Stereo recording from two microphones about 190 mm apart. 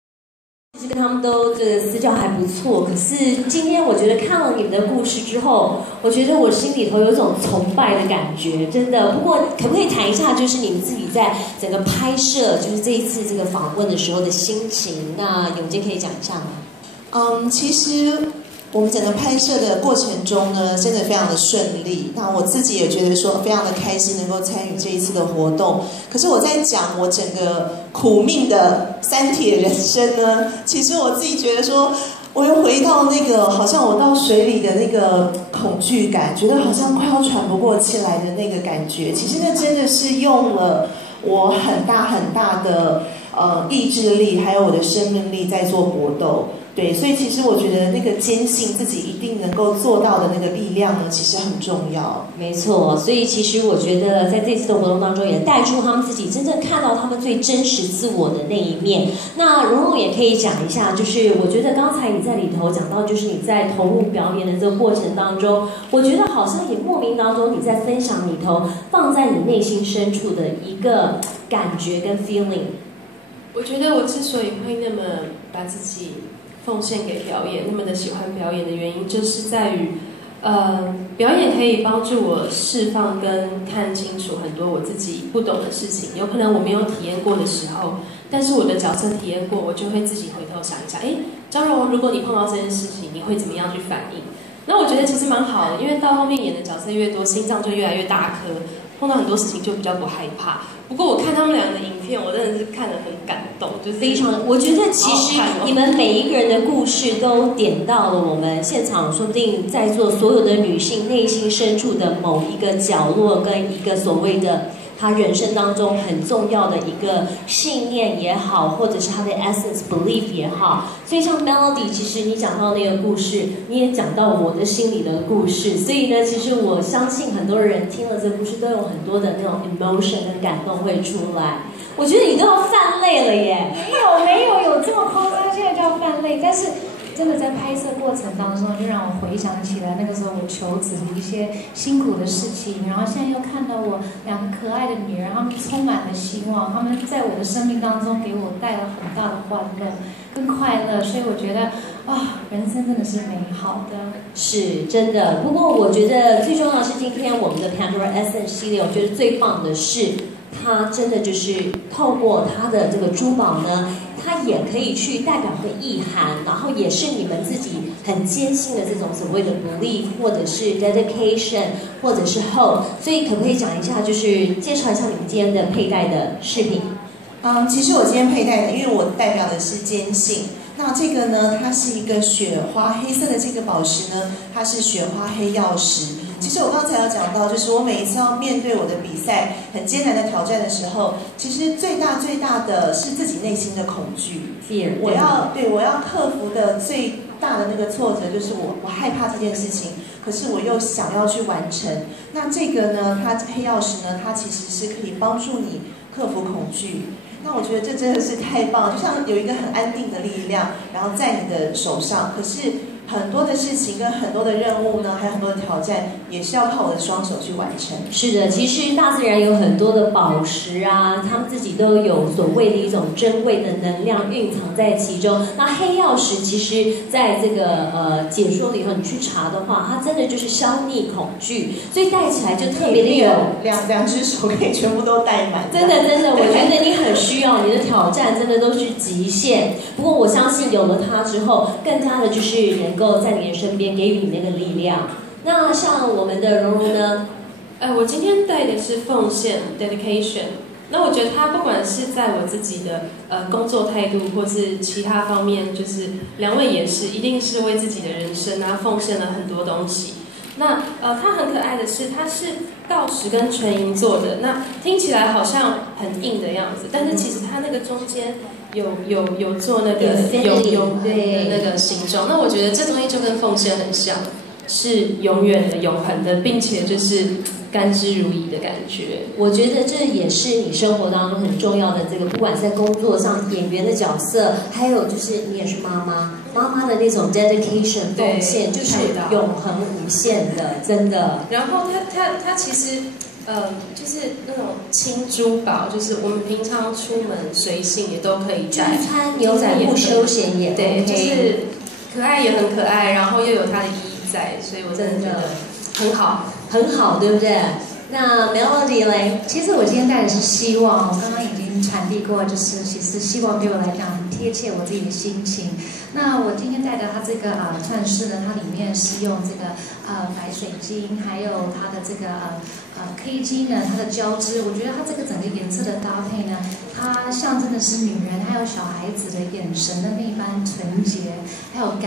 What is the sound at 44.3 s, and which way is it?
A woman's voice, 40° right (ahead or behind).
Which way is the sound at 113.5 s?
35° right (ahead or behind).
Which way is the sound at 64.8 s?
35° right (ahead or behind).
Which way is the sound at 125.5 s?
35° right (ahead or behind).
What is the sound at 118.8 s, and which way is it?
A woman's voice, 35° right (ahead or behind).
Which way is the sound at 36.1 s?
40° right (ahead or behind).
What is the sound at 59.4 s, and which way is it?
A woman's voice, 35° right (ahead or behind).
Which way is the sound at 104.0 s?
35° right (ahead or behind).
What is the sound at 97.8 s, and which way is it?
A woman's voice, 40° right (ahead or behind).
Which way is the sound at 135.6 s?
40° right (ahead or behind).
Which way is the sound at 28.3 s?
30° right (ahead or behind).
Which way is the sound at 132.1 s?
40° right (ahead or behind).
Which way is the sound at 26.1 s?
35° right (ahead or behind).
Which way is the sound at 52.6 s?
35° right (ahead or behind).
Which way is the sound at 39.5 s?
40° right (ahead or behind).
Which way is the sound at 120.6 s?
40° right (ahead or behind).